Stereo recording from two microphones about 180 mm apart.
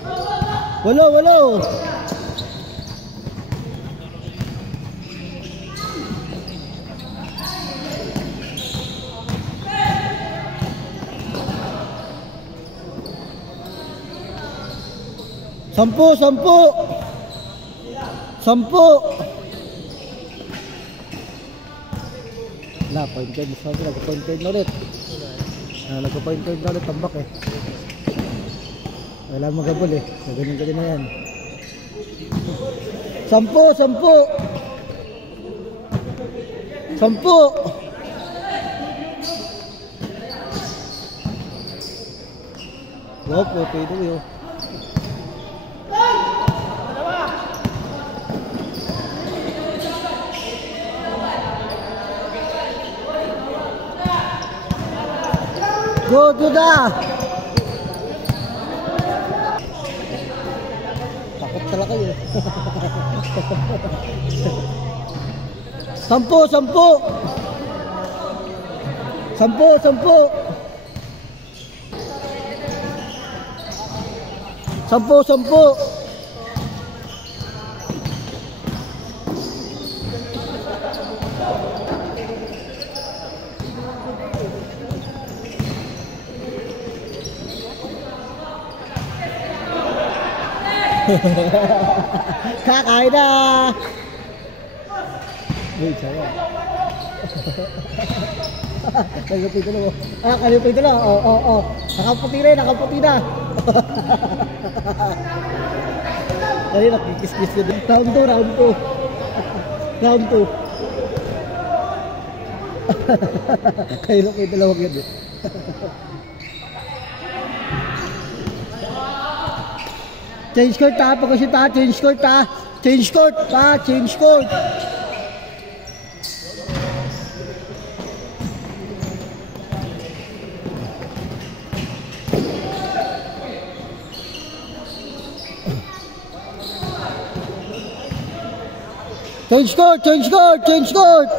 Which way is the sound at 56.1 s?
30° right (ahead or behind).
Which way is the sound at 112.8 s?
60° left (ahead or behind).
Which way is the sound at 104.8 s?
40° left (ahead or behind).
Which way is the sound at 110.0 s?
60° left (ahead or behind).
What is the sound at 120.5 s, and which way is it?
A man's voice, 55° left (ahead or behind).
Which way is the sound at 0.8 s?
45° right (ahead or behind).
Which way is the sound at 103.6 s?
40° left (ahead or behind).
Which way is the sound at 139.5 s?
30° right (ahead or behind).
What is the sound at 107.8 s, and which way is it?
Speech, 55° left (ahead or behind).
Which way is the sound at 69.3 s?
45° left (ahead or behind).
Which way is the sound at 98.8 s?
50° left (ahead or behind).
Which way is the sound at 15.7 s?
40° right (ahead or behind).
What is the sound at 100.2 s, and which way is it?
Speech, 50° left (ahead or behind).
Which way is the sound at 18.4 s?
35° right (ahead or behind).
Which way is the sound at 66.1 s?
35° left (ahead or behind).